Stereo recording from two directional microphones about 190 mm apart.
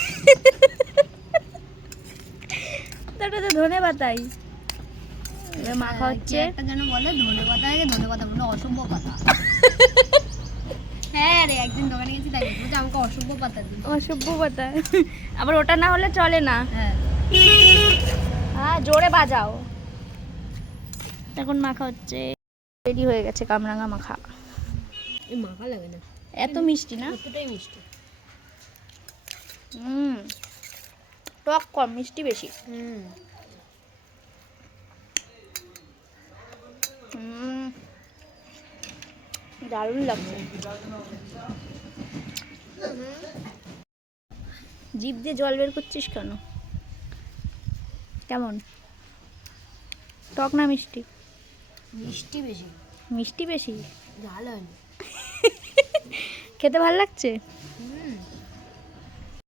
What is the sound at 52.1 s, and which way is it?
A woman's voice, 55° left (ahead or behind).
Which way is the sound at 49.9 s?
10° left (ahead or behind).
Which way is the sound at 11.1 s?
55° left (ahead or behind).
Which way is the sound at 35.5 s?
55° right (ahead or behind).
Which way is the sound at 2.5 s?
Centre (ahead or behind).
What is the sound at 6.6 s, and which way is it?
Speech, 65° left (ahead or behind).